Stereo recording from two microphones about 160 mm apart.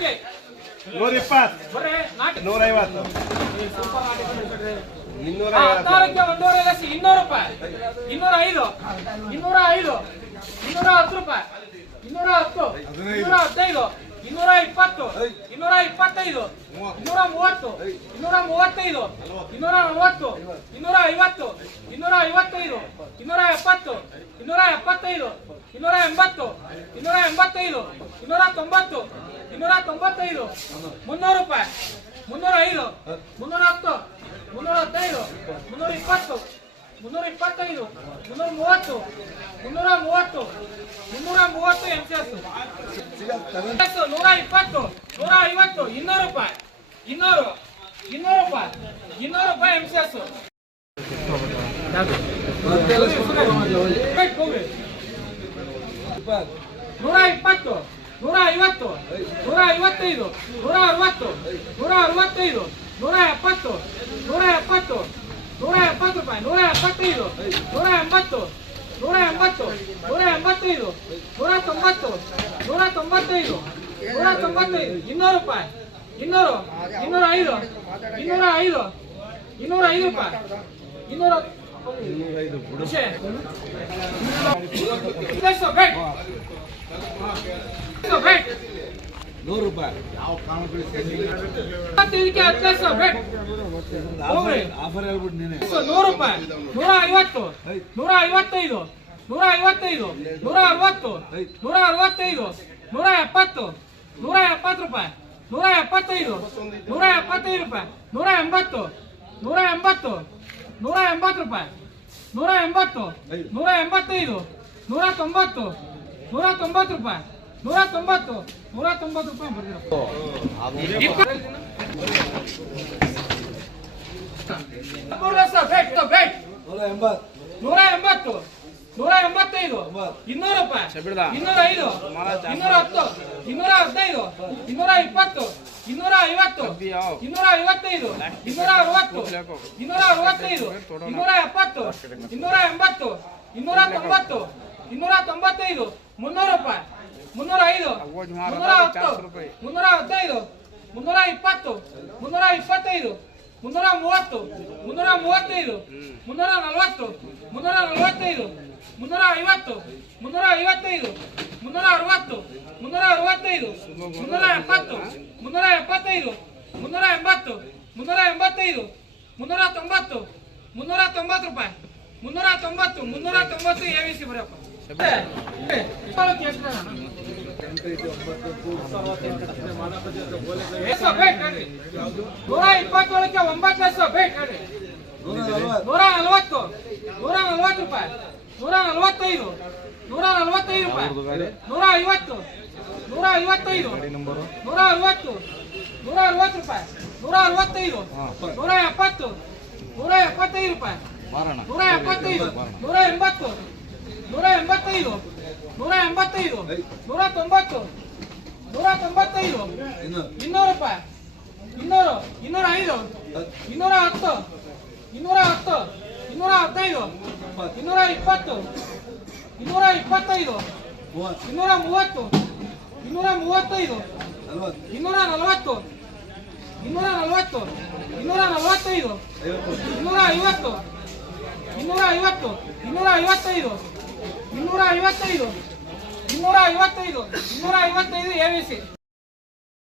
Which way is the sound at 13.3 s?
30° left (ahead or behind).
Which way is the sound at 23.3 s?
35° left (ahead or behind).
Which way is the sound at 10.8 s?
30° left (ahead or behind).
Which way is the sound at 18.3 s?
35° left (ahead or behind).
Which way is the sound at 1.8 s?
25° left (ahead or behind).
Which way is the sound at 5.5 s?
30° left (ahead or behind).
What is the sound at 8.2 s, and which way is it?
Speech, 30° left (ahead or behind).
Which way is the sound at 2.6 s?
45° left (ahead or behind).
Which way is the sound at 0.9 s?
50° left (ahead or behind).